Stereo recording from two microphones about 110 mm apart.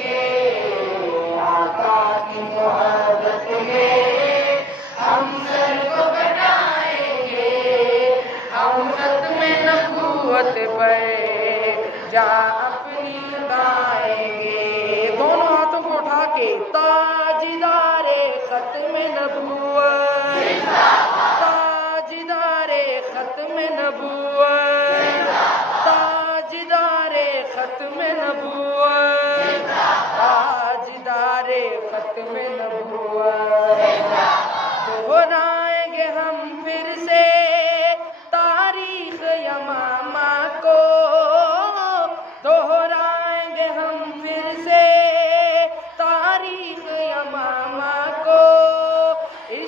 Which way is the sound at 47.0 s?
20° right (ahead or behind).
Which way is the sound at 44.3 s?
20° right (ahead or behind).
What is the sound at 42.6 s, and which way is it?
Chant, 20° right (ahead or behind).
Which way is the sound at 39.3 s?
25° right (ahead or behind).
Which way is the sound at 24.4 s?
25° right (ahead or behind).